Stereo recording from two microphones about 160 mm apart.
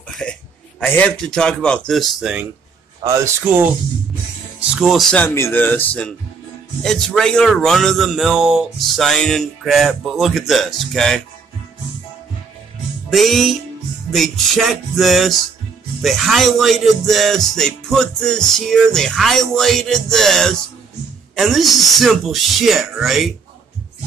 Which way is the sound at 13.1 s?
Centre (ahead or behind).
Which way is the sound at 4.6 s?
5° right (ahead or behind).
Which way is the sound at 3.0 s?
15° right (ahead or behind).